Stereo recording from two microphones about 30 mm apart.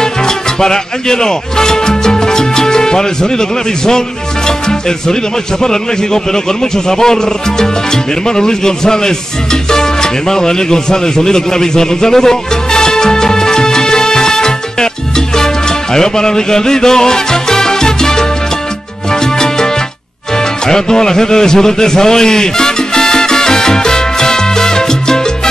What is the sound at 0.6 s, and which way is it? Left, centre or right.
Speech, left.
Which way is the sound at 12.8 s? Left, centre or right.
Left.